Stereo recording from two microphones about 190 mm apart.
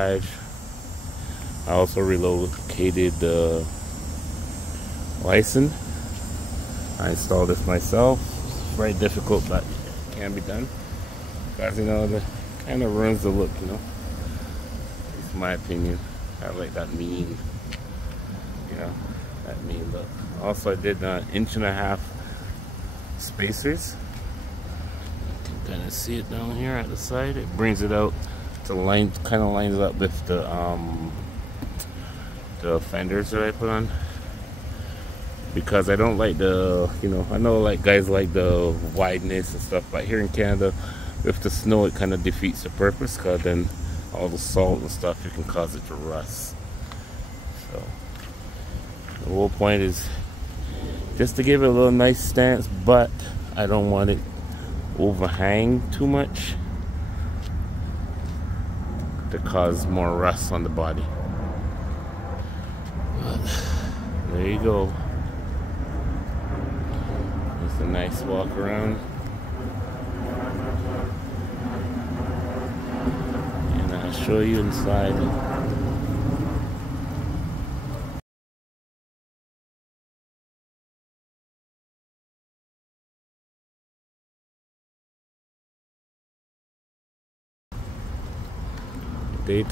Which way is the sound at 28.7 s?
20° right (ahead or behind).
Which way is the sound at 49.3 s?
5° right (ahead or behind).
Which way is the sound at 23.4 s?
15° right (ahead or behind).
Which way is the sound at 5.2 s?
10° right (ahead or behind).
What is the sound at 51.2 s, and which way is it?
Speech, 10° right (ahead or behind).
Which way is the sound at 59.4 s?
5° right (ahead or behind).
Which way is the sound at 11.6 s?
Centre (ahead or behind).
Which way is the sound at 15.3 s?
5° left (ahead or behind).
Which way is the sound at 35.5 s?
Centre (ahead or behind).